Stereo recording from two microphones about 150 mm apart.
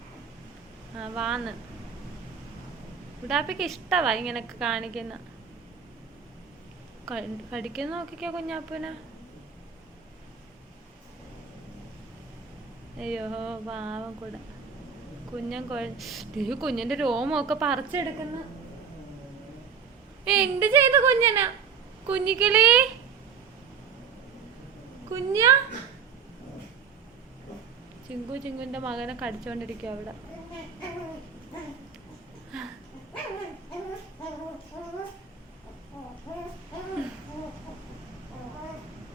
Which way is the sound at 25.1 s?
20° right (ahead or behind).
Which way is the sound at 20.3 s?
10° right (ahead or behind).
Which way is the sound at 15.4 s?
5° right (ahead or behind).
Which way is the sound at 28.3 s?
10° right (ahead or behind).